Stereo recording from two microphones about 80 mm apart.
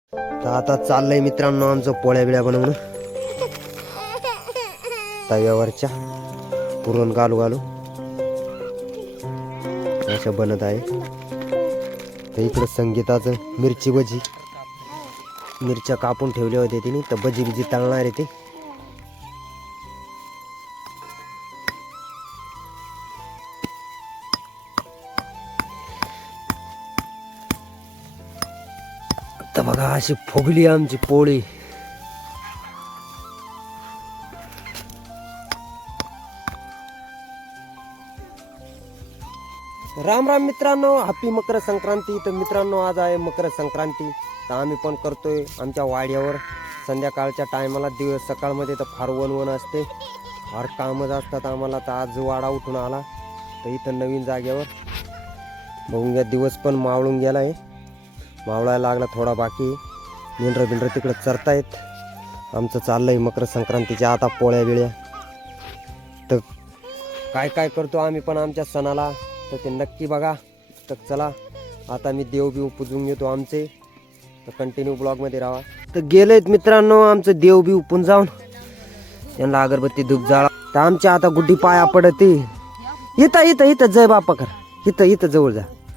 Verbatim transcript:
आता चाललंय मित्रांनो आमचं पोळ्या बिळ्या बनवणं तव्यावरच्या पुरण घालू घालू अशा बनत आहे. तर इकडं संगीताचं मिरची भजी मिरच्या कापून ठेवल्या होत्या तिने तर भजी बिजी तळणार आहे ते. तर बघा अशी फुगली आमची पोळी. राम राम मित्रांनो, हॅपी मकर संक्रांती. तर मित्रांनो आज आहे मकर संक्रांती. तर आम्ही पण करतोय आमच्या वाड्यावर संध्याकाळच्या टायमाला दिवस सकाळमध्ये तर फार वनवन असते, फार कामच असतात आम्हाला. तर आज वाडा उठून आला तर इथं नवीन जागेवर बघून घ्या. दिवस पण मावळून गेला आहे, मावळायला लागला थोडा बाकी. मेंढरं बिंढरं तिकडं चरतायत. आमचं चाललंय मकर संक्रांतीच्या आता पोळ्या बिळ्या. तर काय काय करतो आम्ही पण आमच्या सणाला तर ते नक्की बघा. तर चला आता मी देव बिव पुजून घेतो आमचे. तर कंटिन्यू ब्लॉगमध्ये राहा. तर गेलेत मित्रांनो आमचं देव बिव पुंजावून, त्यांना अगरबत्ती धूप जाळा. तर आमच्या आता गुड्डी पाया पडते. इथं इथं इथं जय बापा कर, इथं इथं जवळ जा.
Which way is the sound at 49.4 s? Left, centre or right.
Right.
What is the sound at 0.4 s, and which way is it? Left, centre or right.
Music, centre.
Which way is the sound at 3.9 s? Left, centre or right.
Left.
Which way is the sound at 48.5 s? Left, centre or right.
Centre.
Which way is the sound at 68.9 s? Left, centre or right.
Right.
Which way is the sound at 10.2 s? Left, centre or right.
Right.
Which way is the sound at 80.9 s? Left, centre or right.
Right.